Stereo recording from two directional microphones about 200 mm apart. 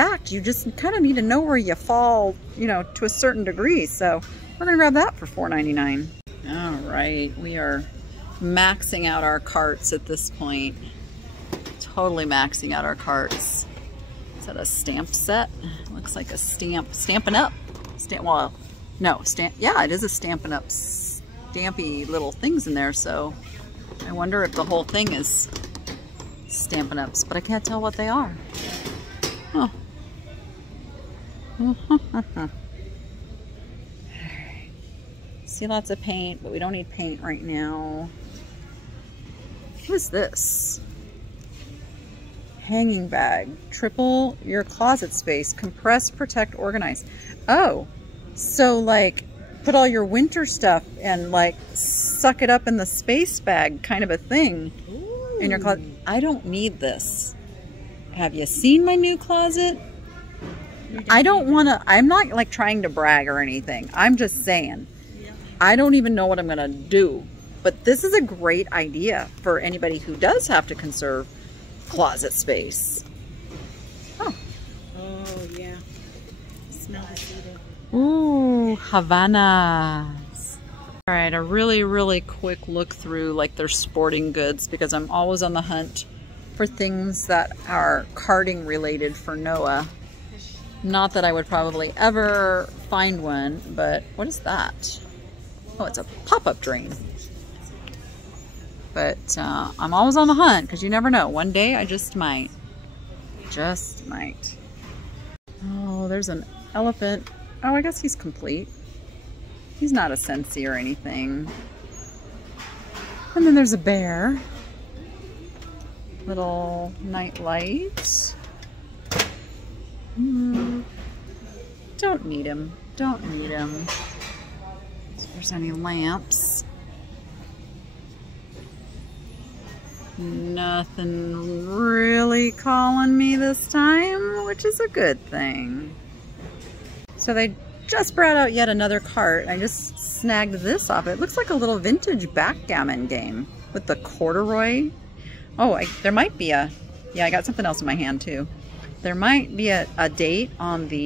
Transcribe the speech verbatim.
fact, you just kind of need to know where you fall, you know, to a certain degree. So we're gonna grab that for four ninety-nine. All right, we are maxing out our carts at this point. Totally maxing out our carts. Is that a stamp set? Looks like a stamp, Stampin' Up. Stamp, well, no, stamp, yeah, it is a Stampin' Up, stampy little things in there. So I wonder if the whole thing is Stampin' Ups, but I can't tell what they are. Oh. See lots of paint, but we don't need paint right now. What is this? Hanging bag. Triple your closet space. Compress, protect, organize. Oh, so like put all your winter stuff and like suck it up in the space bag kind of a thing. Ooh. In your closet. I don't need this. Have you seen my new closet? Don't I don't want to, I'm not like trying to brag or anything. I'm just saying. Yeah. I don't even know what I'm going to do. But this is a great idea for anybody who does have to conserve closet space. Oh. Oh, yeah. Smell the cedar. Ooh, Havanas. All right, a really, really quick look through like their sporting goods, because I'm always on the hunt for things that are karting related for Noah. Not that I would probably ever find one, but what is that? Oh, it's a pop-up drain. But uh, I'm always on the hunt because you never know. One day I just might. Just might. Oh, there's an elephant. Oh, I guess he's complete. He's not a Scentsy or anything. And then there's a bear. Little night light. Mm. Don't need him. Don't need him. If there's any lamps. Nothing really calling me this time, which is a good thing. So they just brought out yet another cart. I just snagged this off. It looks like a little vintage backgammon game with the corduroy. Oh, I, there might be a, yeah, I got something else in my hand too. There might be a, a date on the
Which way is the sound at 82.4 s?
45° left (ahead or behind).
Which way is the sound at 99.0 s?
20° left (ahead or behind).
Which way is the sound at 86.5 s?
15° left (ahead or behind).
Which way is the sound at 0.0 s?
15° left (ahead or behind).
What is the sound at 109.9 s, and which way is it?
Speech, 10° left (ahead or behind).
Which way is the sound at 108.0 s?
15° left (ahead or behind).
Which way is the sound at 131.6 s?
10° left (ahead or behind).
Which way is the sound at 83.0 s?
20° left (ahead or behind).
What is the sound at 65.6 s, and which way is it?
Speech, 20° left (ahead or behind).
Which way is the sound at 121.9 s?
25° left (ahead or behind).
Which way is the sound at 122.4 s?
20° left (ahead or behind).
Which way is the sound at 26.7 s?
15° left (ahead or behind).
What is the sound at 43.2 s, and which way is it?
A woman's voice, 15° left (ahead or behind).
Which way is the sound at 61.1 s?
20° left (ahead or behind).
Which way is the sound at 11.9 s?
25° left (ahead or behind).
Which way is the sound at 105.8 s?
15° left (ahead or behind).